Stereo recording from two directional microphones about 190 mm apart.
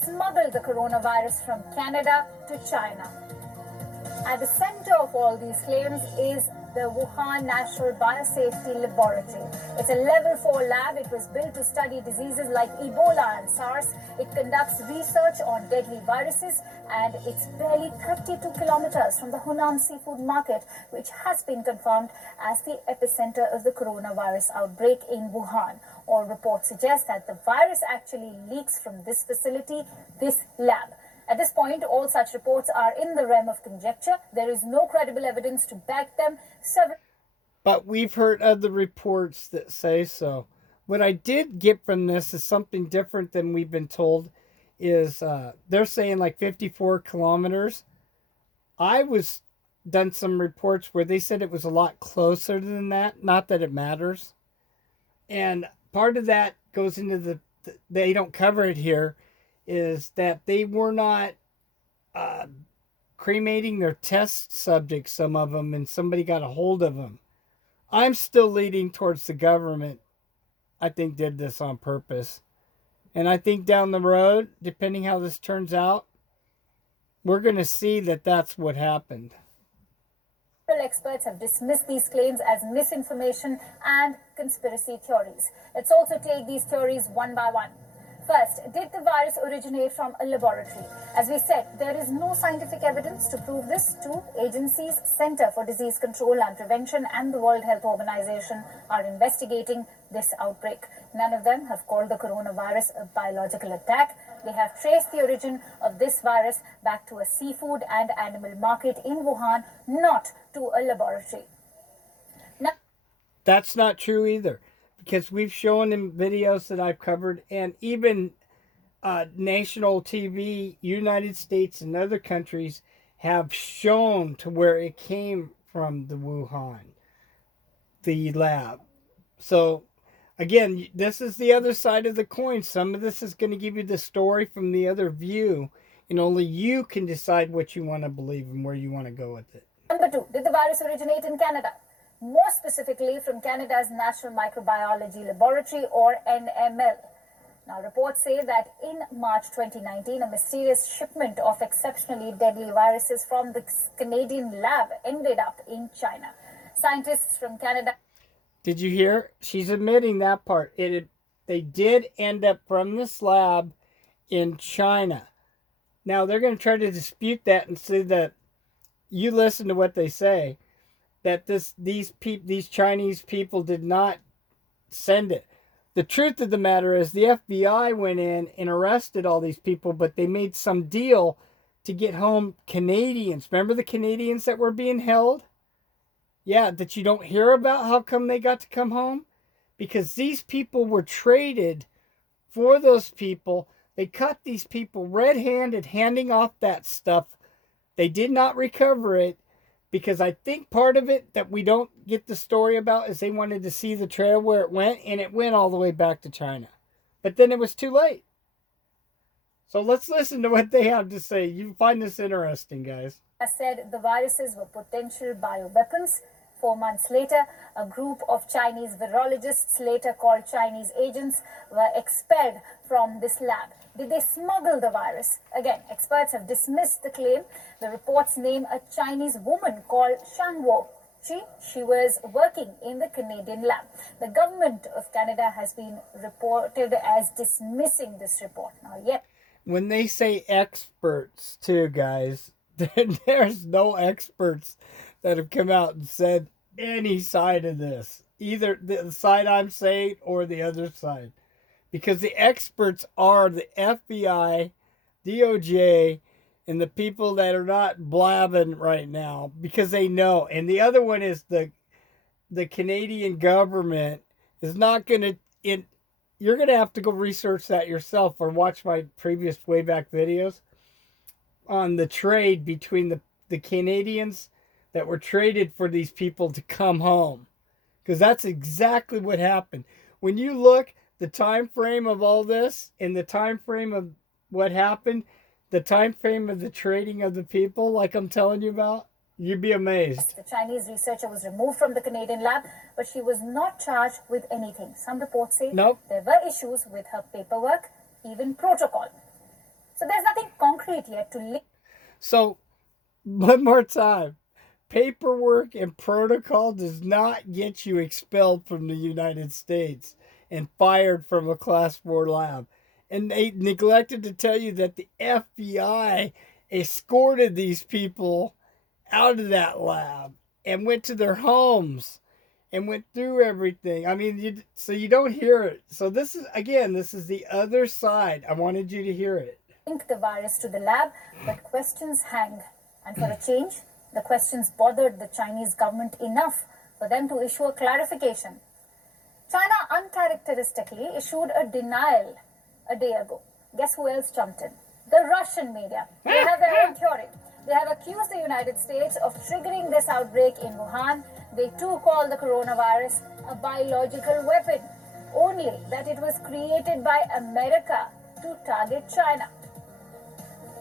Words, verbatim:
smuggled the coronavirus from Canada to China. At the center of all these claims is the Wuhan National Biosafety Laboratory. It's a level four lab. It was built to study diseases like Ebola and SARS. It conducts research on deadly viruses, and it's barely thirty-two kilometers from the Hunan seafood market, which has been confirmed as the epicenter of the coronavirus outbreak in Wuhan. All reports suggest that the virus actually leaks from this facility, this lab. At this point, all such reports are in the realm of conjecture. There is no credible evidence to back them. Several but we've heard other reports that say so. What I did get from this is something different than we've been told. Is uh, they're saying like fifty-four kilometers. I was done some reports where they said it was a lot closer than that. Not that it matters. And part of that goes into the, the they don't cover it here. Is that they were not uh, cremating their test subjects, some of them, and somebody got a hold of them. I'm still leaning towards the government, I think, did this on purpose. And I think down the road, depending how this turns out, we're going to see that that's what happened. Experts have dismissed these claims as misinformation and conspiracy theories. Let's also take these theories one by one. First, did the virus originate from a laboratory? As we said, there is no scientific evidence to prove this. Two agencies, Center for Disease Control and Prevention and the World Health Organization, are investigating this outbreak. None of them have called the coronavirus a biological attack. They have traced the origin of this virus back to a seafood and animal market in Wuhan, not to a laboratory. Now, that's not true either. Because we've shown in videos that I've covered, and even uh, national T V, United States and other countries have shown to where it came from the Wuhan, the lab. So, again, this is the other side of the coin. Some of this is going to give you the story from the other view, and only you can decide what you want to believe and where you want to go with it. Number two, did the virus originate in Canada? More specifically from Canada's National Microbiology Laboratory, or N M L. Now, reports say that in March twenty nineteen, a mysterious shipment of exceptionally deadly viruses from the Canadian lab ended up in China. Scientists from Canada... Did you hear? She's admitting that part. It, they did end up from this lab in China. Now, they're going to try to dispute that and say that you listen to what they say. That this these pe- these Chinese people did not send it. The truth of the matter is the F B I went in and arrested all these people, but they made some deal to get home Canadians. Remember the Canadians that were being held? Yeah, that you don't hear about how come they got to come home? Because these people were traded for those people. They caught these people red-handed handing off that stuff. They did not recover it because I think part of it that we don't get the story about is they wanted to see the trail where it went, and it went all the way back to China. But then it was too late. So let's listen to what they have to say. You find this interesting, guys. As said, the viruses were potential bioweapons. Four months later, a group of Chinese virologists, later called Chinese agents, were expelled from this lab. Did they smuggle the virus? Again, experts have dismissed the claim. The reports name a Chinese woman called Shang Wo. She, she was working in the Canadian lab. The government of Canada has been reported as dismissing this report. Now, yet, when they say experts, too, guys, there's no experts that have come out and said any side of this, either the side I'm saying or the other side, because the experts are the F B I, D O J, and the people that are not blabbing right now because they know. And the other one is the the Canadian government is not going to. It you're going to have to go research that yourself or watch my previous way back videos on the trade between the the Canadians that were traded for these people to come home. Because that's exactly what happened. When you look the time frame of all this and the time frame of what happened, the time frame of the trading of the people, like I'm telling you about, you'd be amazed. The Chinese researcher was removed from the Canadian lab, but she was not charged with anything. Some reports say nope. There were issues with her paperwork, even protocol. So there's nothing concrete yet to link. So, one more time. Paperwork and protocol does not get you expelled from the United States and fired from a class four lab. And they neglected to tell you that the F B I escorted these people out of that lab and went to their homes and went through everything. I mean, you, so you don't hear it. So this is, again, this is the other side. I wanted you to hear it. Link the virus to the lab, but questions hang. And for a change, the questions bothered the Chinese government enough for them to issue a clarification. China uncharacteristically issued a denial a day ago. Guess who else jumped in? The Russian media. They have their own theory. They have accused the United States of triggering this outbreak in Wuhan. They too call the coronavirus a biological weapon, only that it was created by America to target China.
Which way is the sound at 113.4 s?
45° left (ahead or behind).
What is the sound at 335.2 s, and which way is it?
A woman's voice, 5° left (ahead or behind).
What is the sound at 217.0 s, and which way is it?
A woman's voice, 5° left (ahead or behind).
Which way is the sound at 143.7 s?
5° right (ahead or behind).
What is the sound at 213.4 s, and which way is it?
A woman's voice, 5° left (ahead or behind).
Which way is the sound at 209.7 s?
35° left (ahead or behind).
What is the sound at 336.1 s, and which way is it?
A woman's voice, 10° right (ahead or behind).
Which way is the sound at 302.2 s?
45° left (ahead or behind).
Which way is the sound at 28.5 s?
5° left (ahead or behind).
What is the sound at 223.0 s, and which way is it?
A woman's voice, 5° left (ahead or behind).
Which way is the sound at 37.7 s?
45° left (ahead or behind).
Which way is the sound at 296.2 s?
5° right (ahead or behind).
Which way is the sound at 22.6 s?
5° right (ahead or behind).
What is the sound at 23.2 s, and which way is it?
A woman's voice, 5° right (ahead or behind).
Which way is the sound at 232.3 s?
5° left (ahead or behind).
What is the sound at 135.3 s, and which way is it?
Speech, 40° left (ahead or behind).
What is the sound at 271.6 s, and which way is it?
Speech, 35° left (ahead or behind).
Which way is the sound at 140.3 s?
10° left (ahead or behind).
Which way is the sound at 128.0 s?
40° left (ahead or behind).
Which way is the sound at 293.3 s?
10° right (ahead or behind).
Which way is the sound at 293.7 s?
5° left (ahead or behind).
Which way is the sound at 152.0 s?
5° right (ahead or behind).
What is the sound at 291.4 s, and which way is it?
A woman's voice, 5° left (ahead or behind).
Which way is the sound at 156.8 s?
5° right (ahead or behind).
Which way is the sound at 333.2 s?
5° right (ahead or behind).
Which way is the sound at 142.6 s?
5° left (ahead or behind).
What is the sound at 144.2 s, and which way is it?
A woman's voice, 5° left (ahead or behind).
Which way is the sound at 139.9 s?
5° right (ahead or behind).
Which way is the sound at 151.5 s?
5° left (ahead or behind).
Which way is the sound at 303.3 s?
30° left (ahead or behind).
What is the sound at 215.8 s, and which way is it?
A woman's voice, 5° left (ahead or behind).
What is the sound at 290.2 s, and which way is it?
A woman's voice, centre (ahead or behind).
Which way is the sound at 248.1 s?
35° left (ahead or behind).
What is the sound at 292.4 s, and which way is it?
A woman's voice, 5° right (ahead or behind).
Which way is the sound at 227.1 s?
5° right (ahead or behind).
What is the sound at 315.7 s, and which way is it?
Speech, 40° left (ahead or behind).